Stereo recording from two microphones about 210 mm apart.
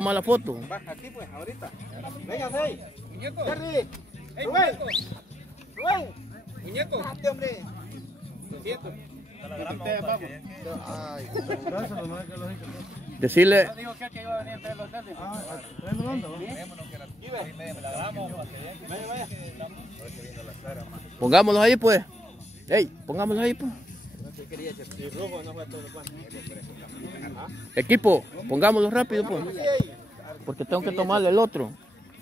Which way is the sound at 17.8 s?
30° right (ahead or behind).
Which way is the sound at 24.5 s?
45° left (ahead or behind).